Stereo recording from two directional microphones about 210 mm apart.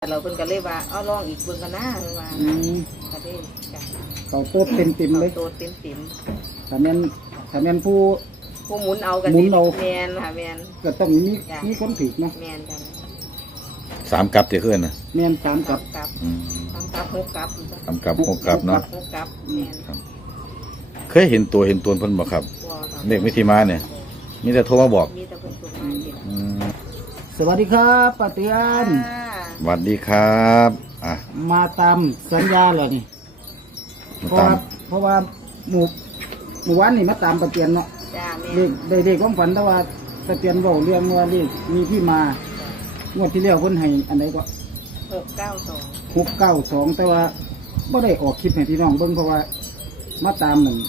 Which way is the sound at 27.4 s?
45° right (ahead or behind).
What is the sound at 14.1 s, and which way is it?
Speech, centre (ahead or behind).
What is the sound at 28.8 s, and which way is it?
Speech, centre (ahead or behind).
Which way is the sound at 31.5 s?
40° right (ahead or behind).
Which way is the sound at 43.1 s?
45° right (ahead or behind).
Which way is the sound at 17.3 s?
10° left (ahead or behind).